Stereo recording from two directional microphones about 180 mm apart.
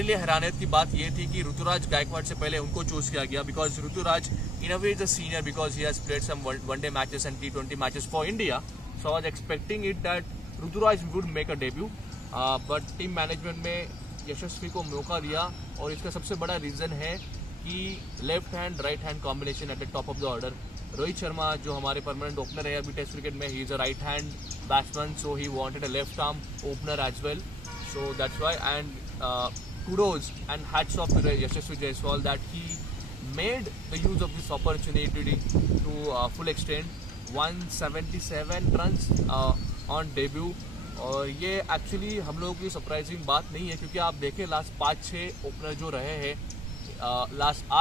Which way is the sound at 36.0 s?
5° right (ahead or behind).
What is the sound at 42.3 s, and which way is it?
Speech, 5° right (ahead or behind).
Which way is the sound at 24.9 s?
10° right (ahead or behind).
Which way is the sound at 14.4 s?
5° right (ahead or behind).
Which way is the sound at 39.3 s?
20° right (ahead or behind).